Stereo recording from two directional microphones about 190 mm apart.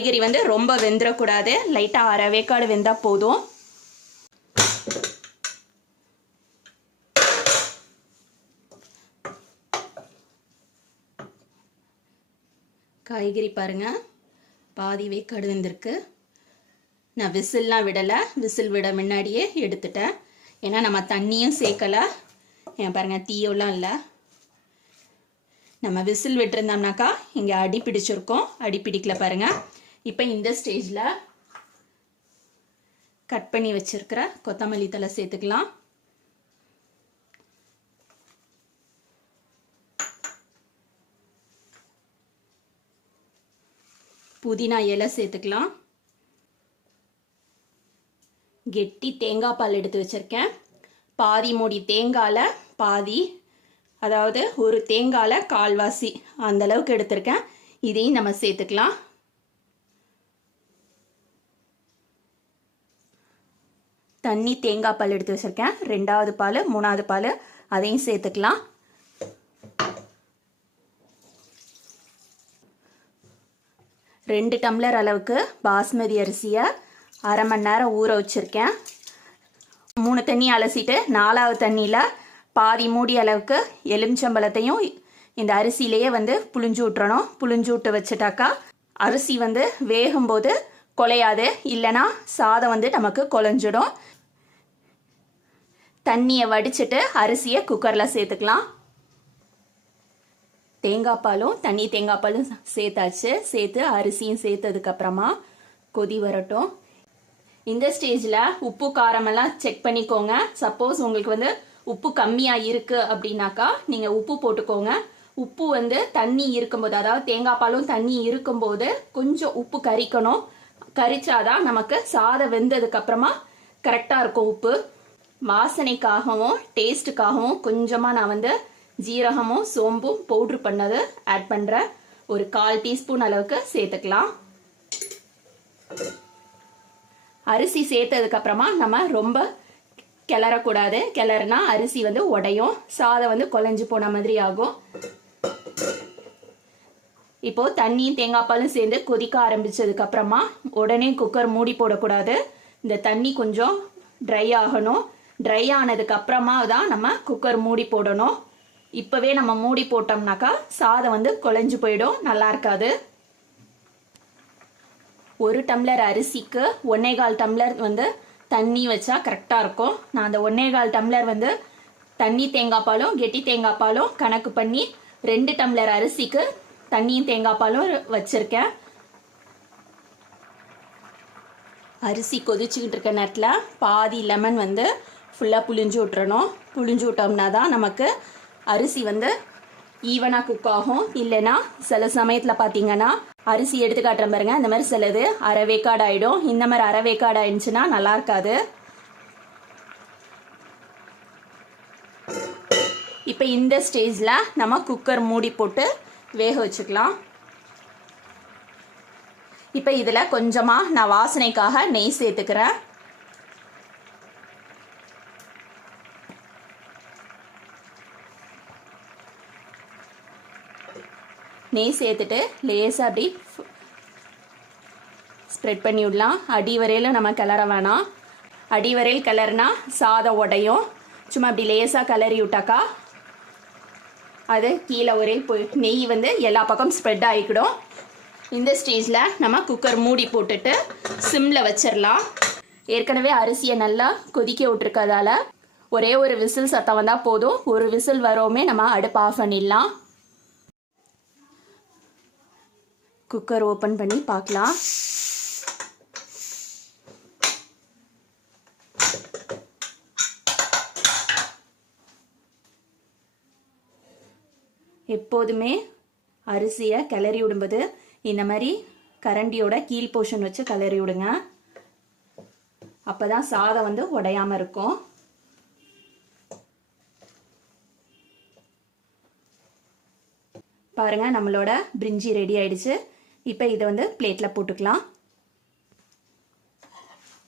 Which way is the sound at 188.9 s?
10° left (ahead or behind).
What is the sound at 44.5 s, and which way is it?
Speech, 55° left (ahead or behind).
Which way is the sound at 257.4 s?
Centre (ahead or behind).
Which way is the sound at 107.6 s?
20° right (ahead or behind).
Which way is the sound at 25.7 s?
40° left (ahead or behind).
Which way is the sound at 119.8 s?
25° right (ahead or behind).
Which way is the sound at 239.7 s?
55° left (ahead or behind).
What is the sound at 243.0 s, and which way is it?
Speech, 15° right (ahead or behind).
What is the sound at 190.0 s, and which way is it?
Speech, 25° right (ahead or behind).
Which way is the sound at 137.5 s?
35° right (ahead or behind).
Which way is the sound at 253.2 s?
5° left (ahead or behind).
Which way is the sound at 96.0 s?
Centre (ahead or behind).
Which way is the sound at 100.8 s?
20° right (ahead or behind).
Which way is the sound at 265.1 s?
40° right (ahead or behind).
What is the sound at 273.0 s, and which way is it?
Speech, 40° right (ahead or behind).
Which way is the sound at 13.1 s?
55° left (ahead or behind).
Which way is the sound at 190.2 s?
35° right (ahead or behind).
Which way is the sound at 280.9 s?
40° right (ahead or behind).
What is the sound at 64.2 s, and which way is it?
A woman's voice, 10° left (ahead or behind).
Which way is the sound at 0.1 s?
50° left (ahead or behind).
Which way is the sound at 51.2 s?
35° left (ahead or behind).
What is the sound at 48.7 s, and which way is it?
Speech, 35° left (ahead or behind).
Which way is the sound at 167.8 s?
25° right (ahead or behind).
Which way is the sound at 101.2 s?
30° right (ahead or behind).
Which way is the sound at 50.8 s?
35° left (ahead or behind).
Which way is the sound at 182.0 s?
35° left (ahead or behind).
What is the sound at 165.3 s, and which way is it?
Speech, 35° right (ahead or behind).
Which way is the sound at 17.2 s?
50° left (ahead or behind).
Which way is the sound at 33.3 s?
40° left (ahead or behind).